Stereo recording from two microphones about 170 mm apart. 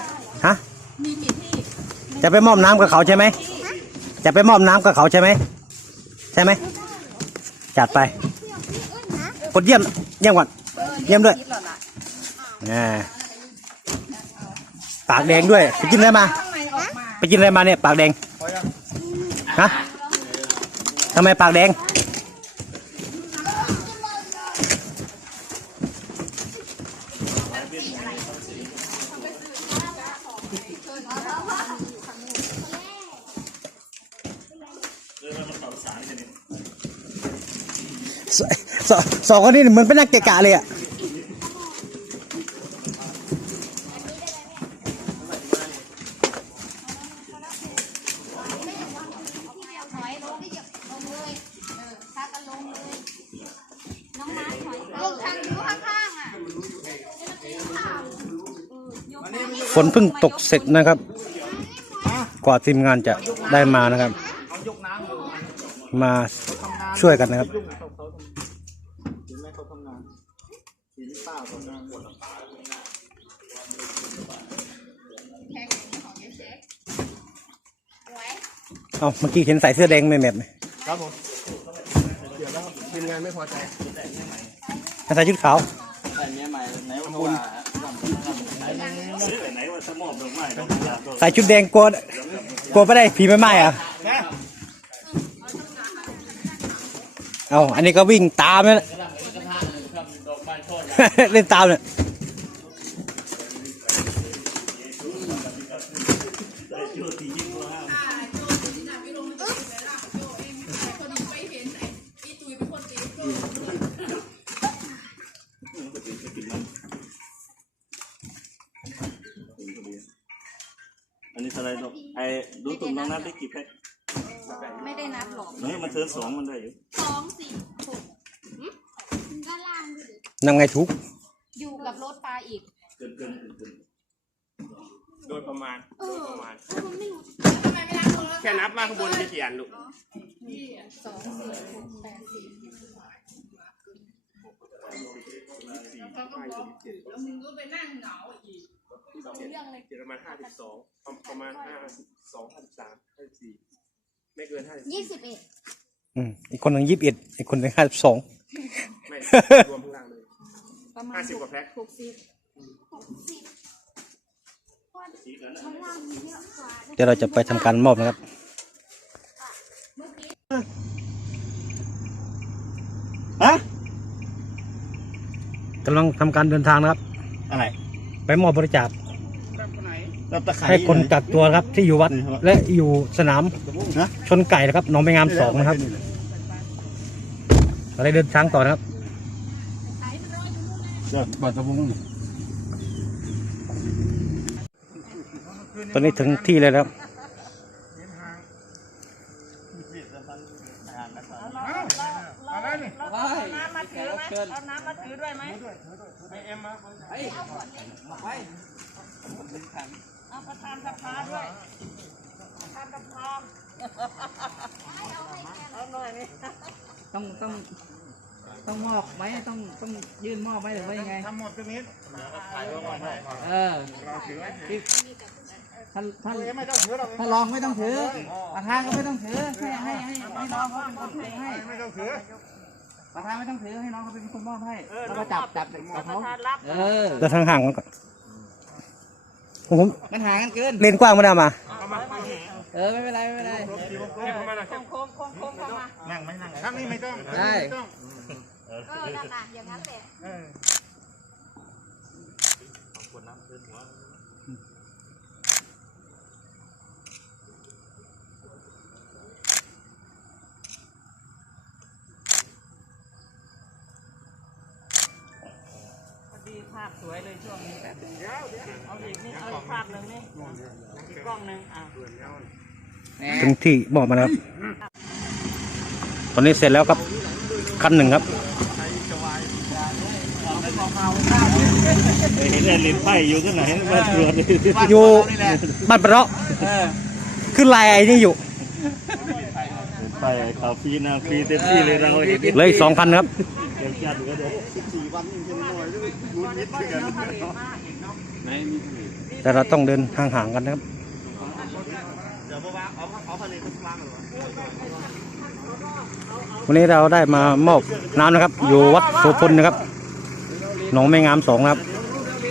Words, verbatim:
ฮะจะไปมอบน้ำกับเขาใช่ไหมจะไปมอบน้ำกับเขาใช่ไหมใช่ไหมจัดไปกดเยี่ยมเยี่ยมก่อนเยี่ยมด้วยปากแดงด้วยไปกินอะไรมาไปกินอะไรมาเนี่ยปากแดงฮะทำไมปากแดงสองคนนี้เหมือนเป็นนักเกะกะเลยอ่ะฝนเพิ่งตกเสร็จนะครับกว่าทีมงานจะได้มานะครับมาช่วยกันนะครับเอาเมื่อกี้เห็นใส่เสื้อแดงไม่แมทไหมครับผมเดี๋ยวแล้วทีมงานไม่พอใจใส่ชุดขาวใส่เมียใหม่ไหนว่าใส่ชุดแดงกลัวกลัวไม่ได้ผีไม่ไหม้อ่ะเอาอันนี้ก็วิ่งตามนั่นเล่นตามเนี่ยอันนี้อะไรลูกไอ้ดูตุ่มน้องนับได้กี่แพ็คไม่ได้นับหรอกเฮ้ยมันเทิร์นสองมันได้อยู่สองสี่หกด้านล่างด้วยนั่งไงทุกอยู่กับรถปลาอีกเกินเกินเกินโดยประมาณโดยประมาณทำไมไม่นับแค่นับมาข้างบนจะเขียนลูกสองสี่หกแปดสี่แล้วมึงก็ไปนั่งเหงาอีกเรื่องอะไรประมาณห้าสิบสองประมาณห้าสิบสองห้าสิบสามห้าสิบสี่ไม่เกินห้าสิบยี่สิบเอ็ดอืมอีกคนหนึ่งยี่สิบเอ็ดอีกคนหนึ่งห้าสิบสองไม่รวมพลังเลยห้าสิบกว่าแพ็คหกสิบ เดี๋ยวเราจะไปทำการมอบนะครับฮะกำลังทำการเดินทางนะครับอะไรไปมอบบริจาคให้คนกักตัวครับที่อยู่วัดและอยู่สนามชนไก่นะครับหนองไม้งามสองนะครับอะไรเดินทางต่อนะครับบาตะบุงตอนนี้ถึงที่เลยแล้วน้ำมาถือไหมเอาน้ำมาถือด้วยไหมให้เอ็มมาไปไปเอาประธานสภาด้วยประธานสภาเอาหน่อยนี่ต้องต้องต้องมอบไหมต้องต้องยื่นมอบไหมหรือว่ายังไงทำหมดตรงนี้เออท่านท่านถ้าลองไม่ต้องถือประธานก็ไม่ต้องถือให้ให้ให้ให้น้องเขาเป็นคนถือให้ไม่ต้องถือประธานไม่ต้องถือให้น้องเขาเป็นคนมอบให้แล้วก็จับจับกับเขาเออจะทางห่างกันก่อนผมมันห่างกันเกินเลนกว้างไม่ได้มาเออไม่เป็นไรไม่เป็นไรโค้งโค้งโค้งโค้งเข้ามานั่งไม่นั่งข้างนี้ไม่ต้องได้เออนั่นน่ะอย่างนั้นแหละขวดน้ำเติมหัวภาพสวยเลยช่วงนี้แบบเดี๋ยวเดี๋ยวเอาอีกนี่เอาภาพหนึ่งนี่อีกกล้องหนึ่งอ่ะถึงที่บอกมาแล้วตอนนี้เสร็จแล้วครับคันหนึ่งครับเห็นเล่นไพ่อยู่ที่ไหนบ้านเรือนอยู่บ้านประเนาะขึ้นลายไอ้นี่อยู่ไพ่ข่าวฟรีนะฟรีเต็มที่เลยเราเห็นเลยสองพันครับแต่เราต้องเดินห่างๆกันนะครับวันนี้เราได้มามอบน้ำนะครับอยู่วัดโสพลนะครับหนองไม้งามสองครับ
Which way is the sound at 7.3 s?
10° right (ahead or behind).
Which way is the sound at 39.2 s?
20° right (ahead or behind).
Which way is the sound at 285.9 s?
5° left (ahead or behind).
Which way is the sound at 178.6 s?
Centre (ahead or behind).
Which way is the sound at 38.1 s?
20° right (ahead or behind).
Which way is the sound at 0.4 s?
15° right (ahead or behind).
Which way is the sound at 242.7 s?
65° right (ahead or behind).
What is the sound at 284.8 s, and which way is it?
Speech, centre (ahead or behind).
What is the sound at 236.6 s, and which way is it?
Speech, 60° right (ahead or behind).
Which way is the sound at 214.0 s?
5° left (ahead or behind).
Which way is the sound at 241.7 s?
15° right (ahead or behind).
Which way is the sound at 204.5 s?
5° left (ahead or behind).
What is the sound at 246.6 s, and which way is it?
A man's voice, centre (ahead or behind).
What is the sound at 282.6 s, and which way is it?
Speech, 45° right (ahead or behind).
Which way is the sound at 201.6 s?
10° left (ahead or behind).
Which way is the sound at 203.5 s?
10° left (ahead or behind).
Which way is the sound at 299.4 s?
Centre (ahead or behind).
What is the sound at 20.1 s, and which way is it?
Pigeon, 25° right (ahead or behind).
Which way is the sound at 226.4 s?
15° left (ahead or behind).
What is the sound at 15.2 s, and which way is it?
Speech, 10° right (ahead or behind).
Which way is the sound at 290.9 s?
50° right (ahead or behind).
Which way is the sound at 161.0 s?
15° left (ahead or behind).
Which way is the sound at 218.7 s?
60° right (ahead or behind).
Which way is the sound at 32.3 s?
45° right (ahead or behind).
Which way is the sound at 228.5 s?
10° right (ahead or behind).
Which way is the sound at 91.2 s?
5° left (ahead or behind).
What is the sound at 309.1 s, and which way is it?
Speech, 20° right (ahead or behind).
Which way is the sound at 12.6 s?
10° right (ahead or behind).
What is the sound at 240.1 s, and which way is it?
Speech, 55° right (ahead or behind).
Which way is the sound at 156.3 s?
10° left (ahead or behind).